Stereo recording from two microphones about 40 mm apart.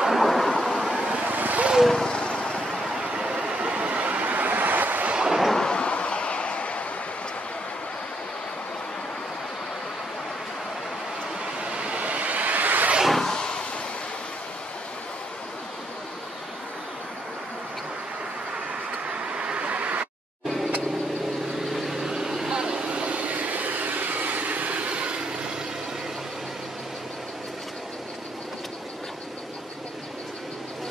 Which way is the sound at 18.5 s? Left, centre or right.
Right.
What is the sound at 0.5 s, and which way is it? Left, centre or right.
Vehicle, centre.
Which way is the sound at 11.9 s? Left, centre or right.
Right.